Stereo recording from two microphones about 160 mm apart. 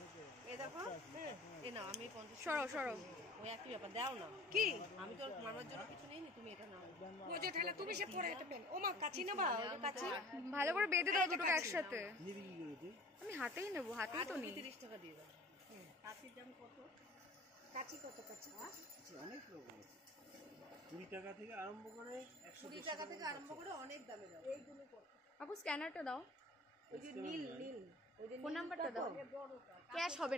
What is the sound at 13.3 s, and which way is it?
Speech, 15° right (ahead or behind).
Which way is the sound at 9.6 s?
35° right (ahead or behind).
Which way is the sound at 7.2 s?
70° right (ahead or behind).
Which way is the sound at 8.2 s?
60° right (ahead or behind).